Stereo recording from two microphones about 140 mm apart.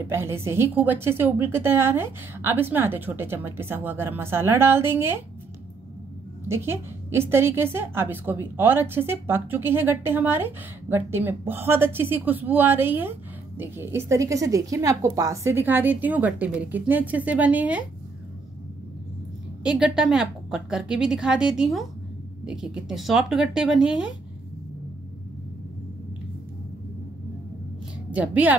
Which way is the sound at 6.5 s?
15° right (ahead or behind).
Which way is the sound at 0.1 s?
15° right (ahead or behind).